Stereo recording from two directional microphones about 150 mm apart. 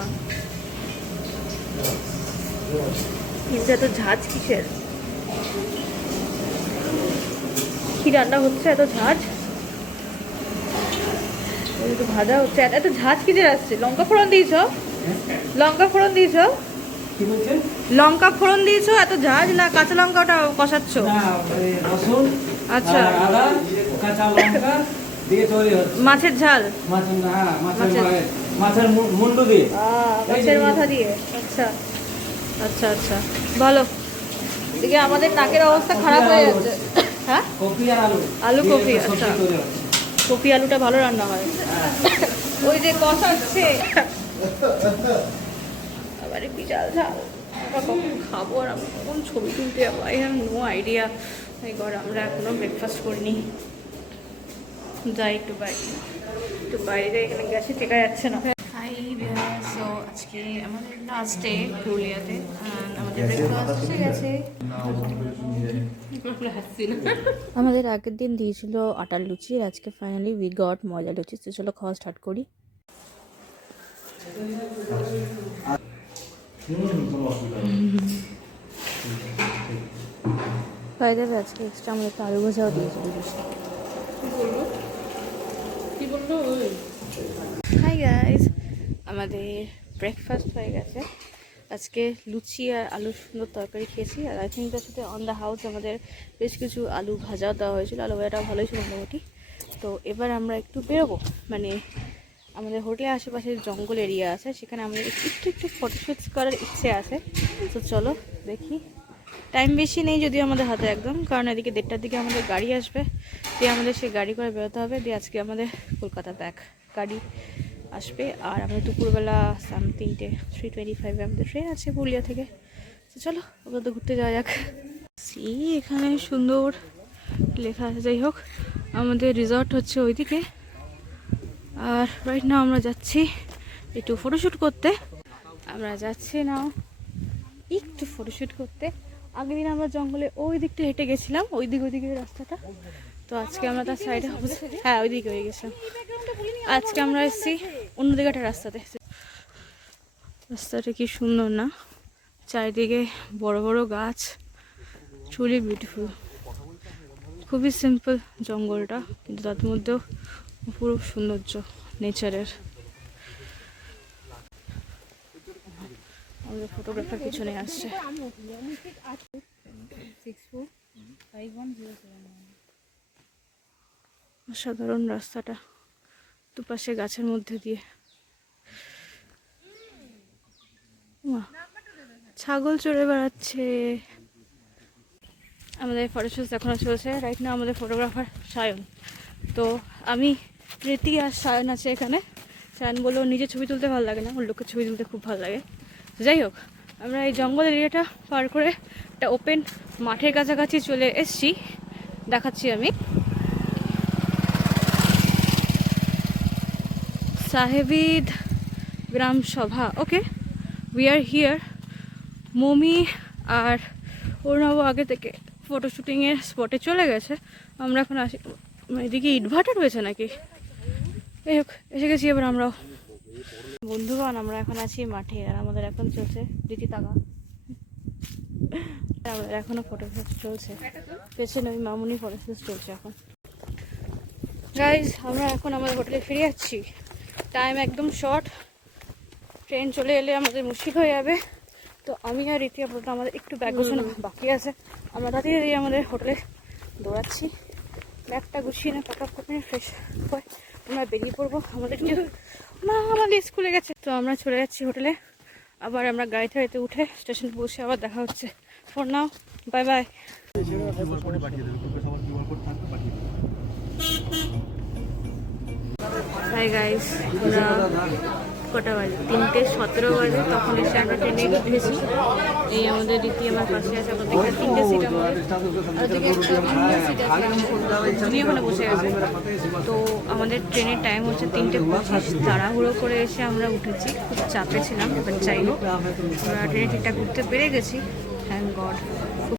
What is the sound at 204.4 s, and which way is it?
Vehicle, 10° right (ahead or behind).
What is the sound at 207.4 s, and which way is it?
Speech, centre (ahead or behind).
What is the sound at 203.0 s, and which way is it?
Vehicle, 15° left (ahead or behind).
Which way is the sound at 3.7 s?
15° left (ahead or behind).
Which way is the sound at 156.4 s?
5° left (ahead or behind).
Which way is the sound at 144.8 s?
10° right (ahead or behind).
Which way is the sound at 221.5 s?
5° left (ahead or behind).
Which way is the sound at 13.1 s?
5° right (ahead or behind).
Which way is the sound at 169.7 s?
90° left.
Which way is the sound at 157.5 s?
5° left (ahead or behind).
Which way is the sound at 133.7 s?
5° left (ahead or behind).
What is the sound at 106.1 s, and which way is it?
Speech, 5° right (ahead or behind).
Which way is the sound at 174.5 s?
Centre (ahead or behind).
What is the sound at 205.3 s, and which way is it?
Vehicle, 60° right (ahead or behind).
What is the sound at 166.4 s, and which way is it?
Speech, 10° right (ahead or behind).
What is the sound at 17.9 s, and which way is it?
A woman's voice, 10° left (ahead or behind).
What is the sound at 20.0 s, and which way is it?
A woman's voice, 15° left (ahead or behind).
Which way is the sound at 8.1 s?
Centre (ahead or behind).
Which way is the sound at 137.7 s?
Centre (ahead or behind).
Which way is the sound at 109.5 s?
Centre (ahead or behind).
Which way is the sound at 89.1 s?
Centre (ahead or behind).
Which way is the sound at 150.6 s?
Centre (ahead or behind).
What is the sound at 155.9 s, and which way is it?
Speech, 10° right (ahead or behind).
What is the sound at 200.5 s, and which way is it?
Speech, centre (ahead or behind).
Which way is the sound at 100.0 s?
10° right (ahead or behind).